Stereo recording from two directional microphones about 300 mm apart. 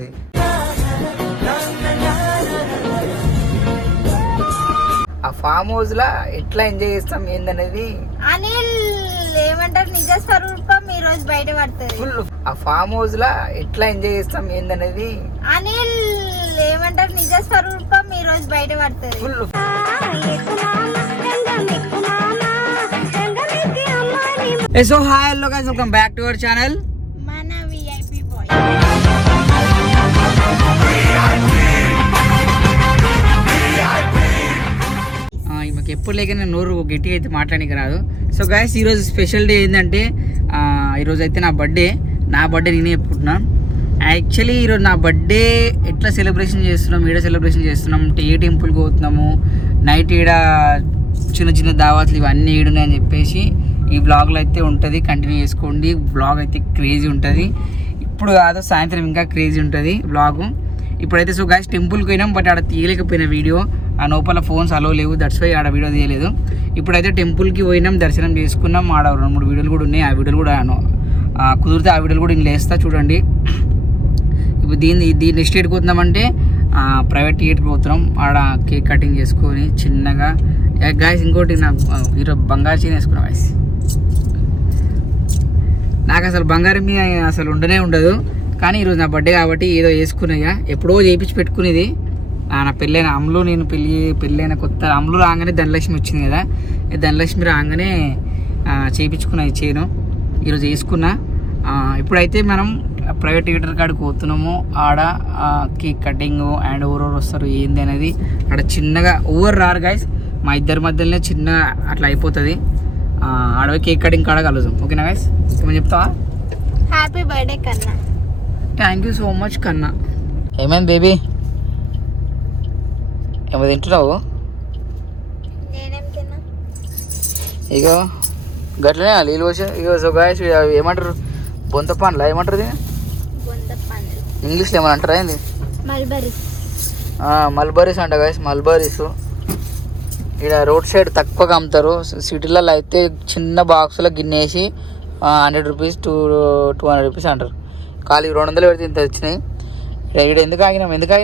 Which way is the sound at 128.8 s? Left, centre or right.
Centre.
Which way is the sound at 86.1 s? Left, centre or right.
Centre.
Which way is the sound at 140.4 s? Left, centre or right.
Centre.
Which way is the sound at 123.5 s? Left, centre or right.
Right.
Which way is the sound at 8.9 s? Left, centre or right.
Centre.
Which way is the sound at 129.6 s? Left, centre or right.
Centre.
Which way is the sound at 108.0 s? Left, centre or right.
Centre.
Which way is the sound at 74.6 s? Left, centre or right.
Centre.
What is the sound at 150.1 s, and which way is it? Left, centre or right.
Speech, right.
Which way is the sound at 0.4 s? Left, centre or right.
Centre.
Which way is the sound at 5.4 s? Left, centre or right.
Centre.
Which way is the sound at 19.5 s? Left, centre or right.
Centre.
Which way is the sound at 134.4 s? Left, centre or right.
Centre.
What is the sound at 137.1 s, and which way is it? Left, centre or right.
Speech, centre.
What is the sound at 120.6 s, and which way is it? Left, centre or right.
Speech, centre.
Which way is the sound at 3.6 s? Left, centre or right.
Centre.